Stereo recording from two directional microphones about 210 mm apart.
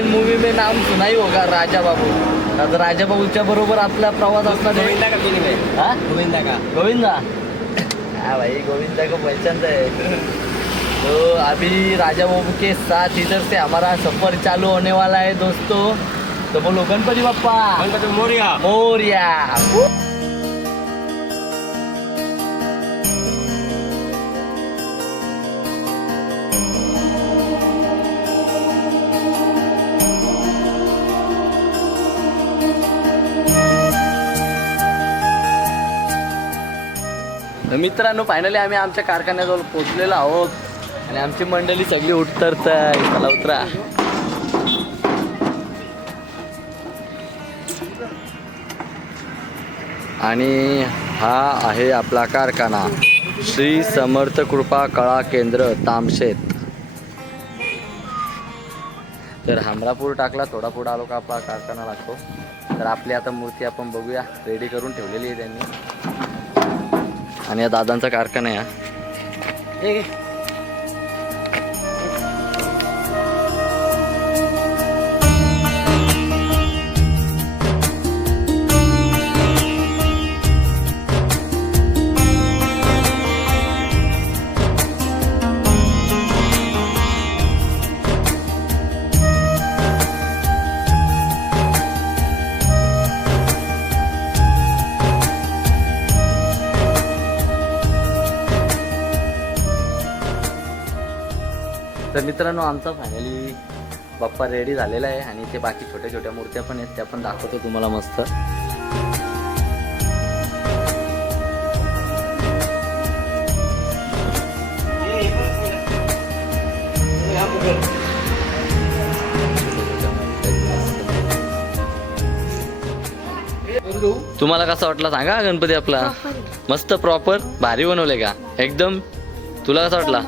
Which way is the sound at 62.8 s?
10° left (ahead or behind).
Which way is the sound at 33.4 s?
Centre (ahead or behind).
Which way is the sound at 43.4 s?
5° left (ahead or behind).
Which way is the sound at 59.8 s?
25° left (ahead or behind).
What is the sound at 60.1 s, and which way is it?
Speech, 15° left (ahead or behind).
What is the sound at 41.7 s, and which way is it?
Speech, 25° left (ahead or behind).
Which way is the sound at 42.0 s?
10° left (ahead or behind).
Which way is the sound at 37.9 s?
5° left (ahead or behind).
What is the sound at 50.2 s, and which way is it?
Speech, centre (ahead or behind).